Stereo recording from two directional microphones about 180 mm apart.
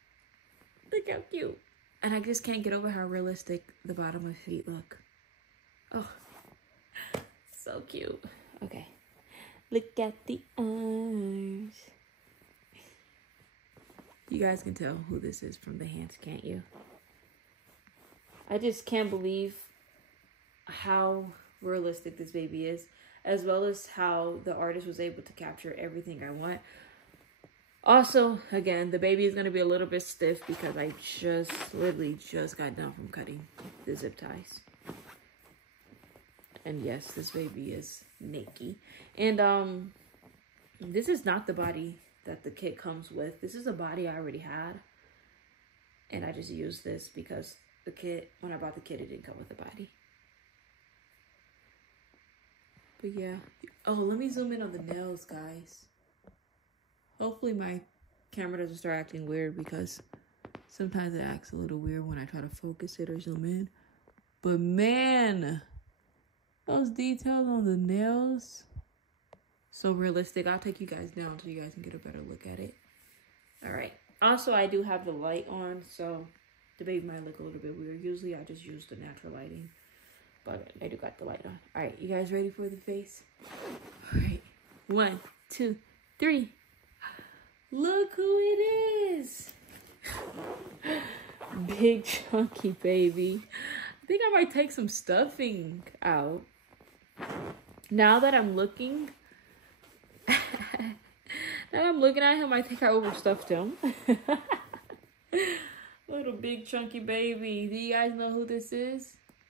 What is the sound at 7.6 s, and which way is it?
Speech, 60° right (ahead or behind).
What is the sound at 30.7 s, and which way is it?
Speech, 70° right (ahead or behind).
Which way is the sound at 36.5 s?
55° right (ahead or behind).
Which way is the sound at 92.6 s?
60° right (ahead or behind).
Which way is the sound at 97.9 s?
65° right (ahead or behind).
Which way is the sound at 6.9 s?
45° right (ahead or behind).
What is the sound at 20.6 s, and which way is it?
A woman's voice, 65° right (ahead or behind).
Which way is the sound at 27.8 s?
60° right (ahead or behind).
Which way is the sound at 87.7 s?
45° right (ahead or behind).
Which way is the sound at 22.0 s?
55° right (ahead or behind).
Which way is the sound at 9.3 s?
40° right (ahead or behind).